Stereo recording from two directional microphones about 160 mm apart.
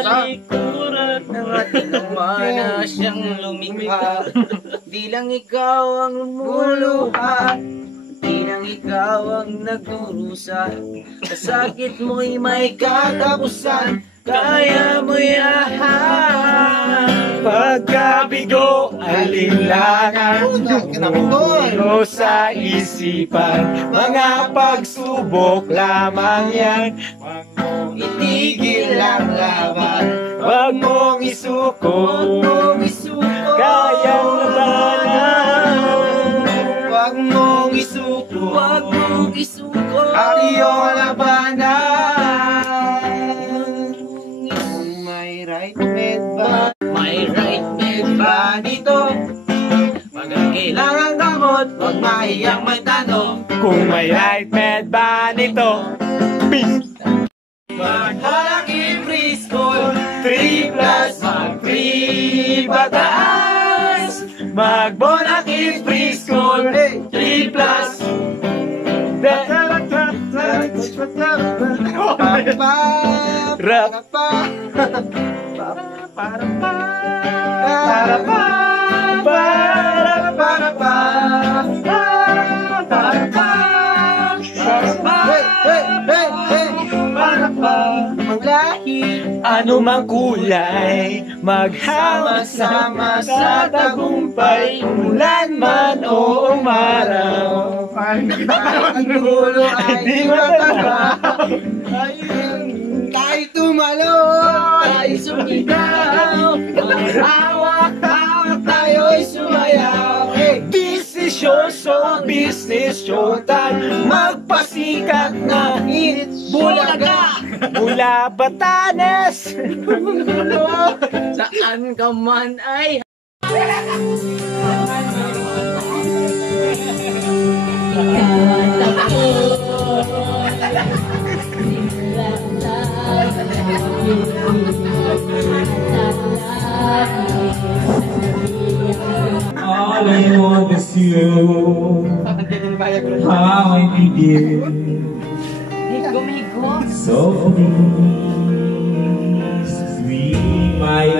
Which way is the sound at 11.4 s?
25° right (ahead or behind).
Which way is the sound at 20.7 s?
55° right (ahead or behind).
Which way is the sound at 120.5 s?
20° right (ahead or behind).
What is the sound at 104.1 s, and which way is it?
Music, 15° right (ahead or behind).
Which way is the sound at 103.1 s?
65° right (ahead or behind).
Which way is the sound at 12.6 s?
45° right (ahead or behind).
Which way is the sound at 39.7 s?
20° right (ahead or behind).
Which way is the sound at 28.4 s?
55° right (ahead or behind).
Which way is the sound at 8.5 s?
20° right (ahead or behind).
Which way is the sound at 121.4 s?
75° right (ahead or behind).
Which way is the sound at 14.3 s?
80° right.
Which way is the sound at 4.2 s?
25° right (ahead or behind).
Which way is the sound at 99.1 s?
Centre (ahead or behind).